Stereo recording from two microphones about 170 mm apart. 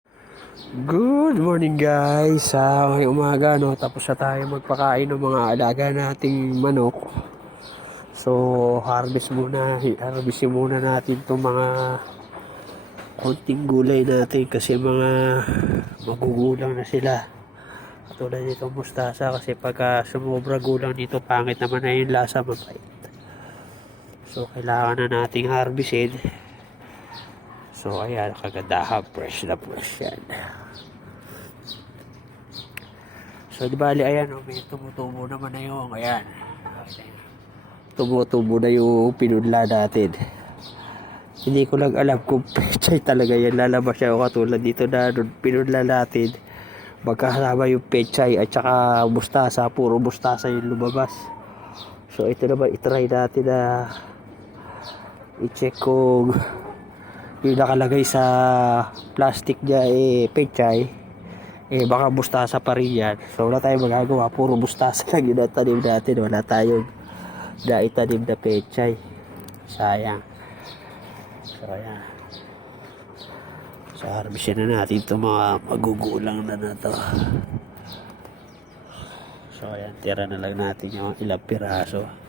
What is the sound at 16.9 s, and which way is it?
Speech, 10° right (ahead or behind).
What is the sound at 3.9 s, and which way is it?
Speech, 10° right (ahead or behind).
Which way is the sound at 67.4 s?
30° right (ahead or behind).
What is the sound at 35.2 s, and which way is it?
Speech, 25° left (ahead or behind).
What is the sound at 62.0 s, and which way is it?
Speech, 20° left (ahead or behind).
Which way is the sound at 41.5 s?
25° right (ahead or behind).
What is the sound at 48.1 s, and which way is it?
Speech, 20° right (ahead or behind).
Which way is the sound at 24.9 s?
5° right (ahead or behind).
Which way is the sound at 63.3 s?
15° right (ahead or behind).